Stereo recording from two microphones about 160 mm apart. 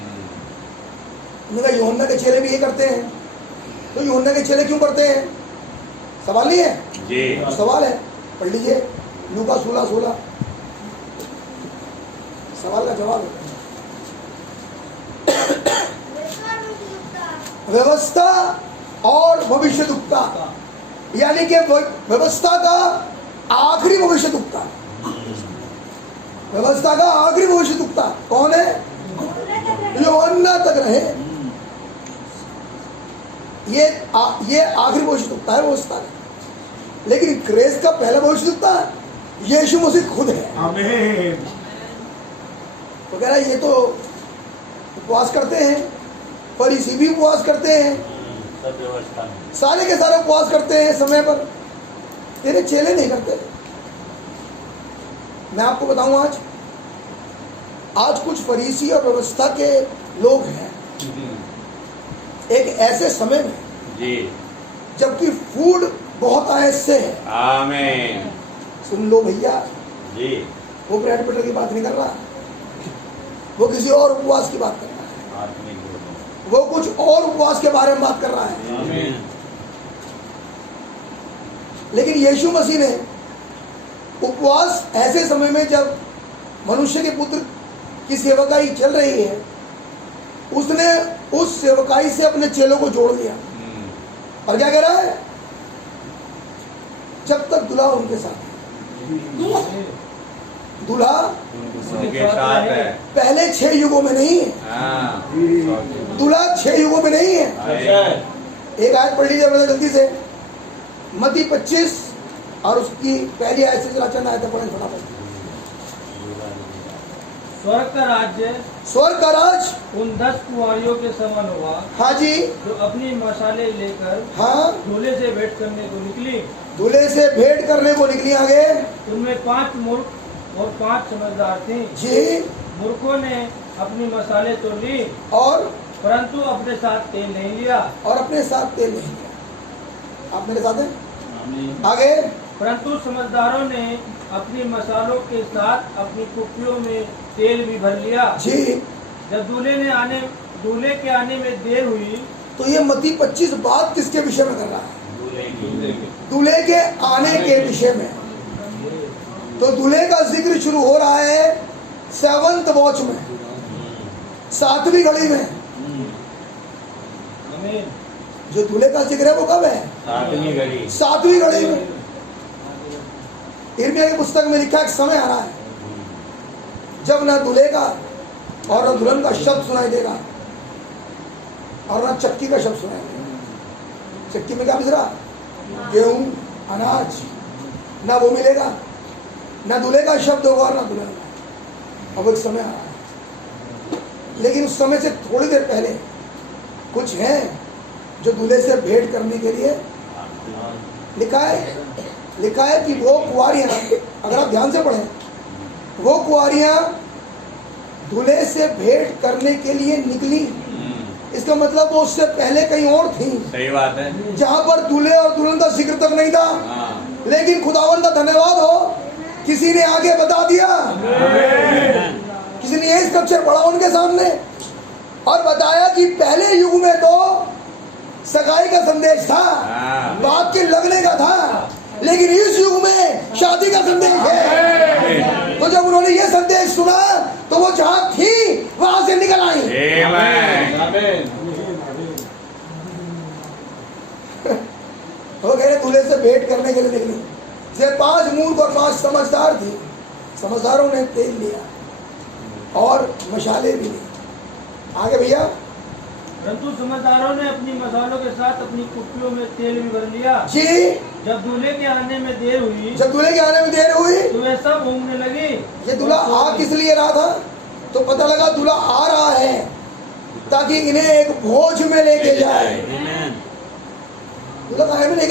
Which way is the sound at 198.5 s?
40° left (ahead or behind).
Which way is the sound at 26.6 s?
45° left (ahead or behind).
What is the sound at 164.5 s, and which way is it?
Speech, 45° left (ahead or behind).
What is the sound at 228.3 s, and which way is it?
A man's voice, 45° left (ahead or behind).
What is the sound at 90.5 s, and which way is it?
A man's voice, 40° left (ahead or behind).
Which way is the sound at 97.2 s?
40° left (ahead or behind).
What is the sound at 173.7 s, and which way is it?
Speech, 45° left (ahead or behind).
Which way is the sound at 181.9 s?
45° left (ahead or behind).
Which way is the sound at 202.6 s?
45° left (ahead or behind).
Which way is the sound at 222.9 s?
40° left (ahead or behind).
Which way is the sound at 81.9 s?
40° left (ahead or behind).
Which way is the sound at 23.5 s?
35° left (ahead or behind).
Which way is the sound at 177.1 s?
40° left (ahead or behind).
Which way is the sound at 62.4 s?
40° left (ahead or behind).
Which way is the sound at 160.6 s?
45° left (ahead or behind).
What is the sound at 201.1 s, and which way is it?
Speech, 45° left (ahead or behind).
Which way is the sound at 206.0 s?
40° left (ahead or behind).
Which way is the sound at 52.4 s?
40° left (ahead or behind).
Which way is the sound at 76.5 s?
45° left (ahead or behind).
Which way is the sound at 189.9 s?
40° left (ahead or behind).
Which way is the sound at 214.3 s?
45° left (ahead or behind).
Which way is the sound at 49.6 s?
40° left (ahead or behind).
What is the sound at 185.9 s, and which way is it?
Speech, 45° left (ahead or behind).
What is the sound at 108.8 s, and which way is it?
A man's voice, 45° left (ahead or behind).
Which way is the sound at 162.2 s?
45° left (ahead or behind).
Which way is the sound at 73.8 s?
30° left (ahead or behind).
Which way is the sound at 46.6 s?
40° left (ahead or behind).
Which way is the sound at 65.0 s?
45° left (ahead or behind).